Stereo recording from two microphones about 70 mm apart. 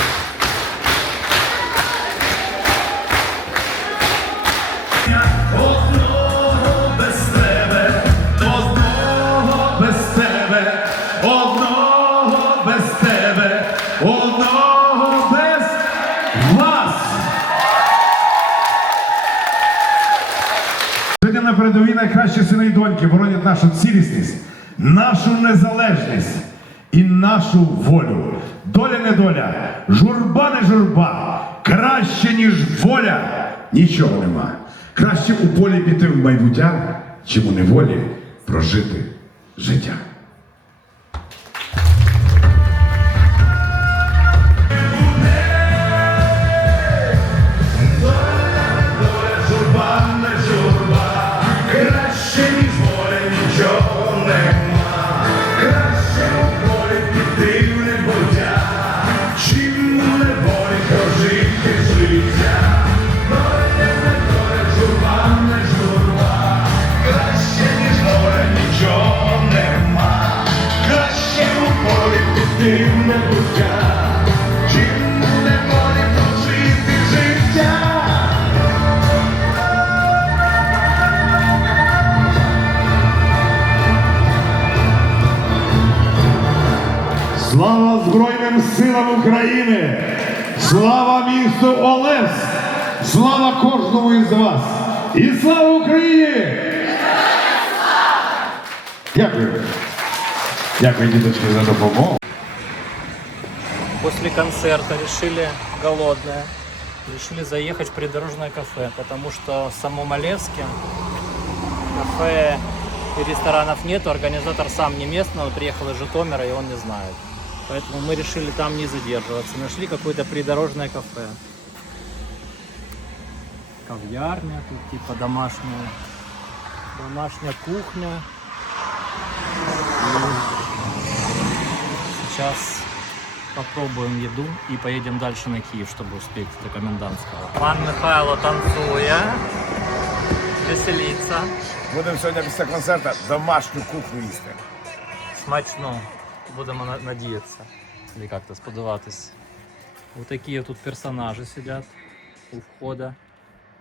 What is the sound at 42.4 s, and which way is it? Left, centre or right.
Music, left.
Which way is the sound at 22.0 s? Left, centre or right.
Left.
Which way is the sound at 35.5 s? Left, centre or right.
Left.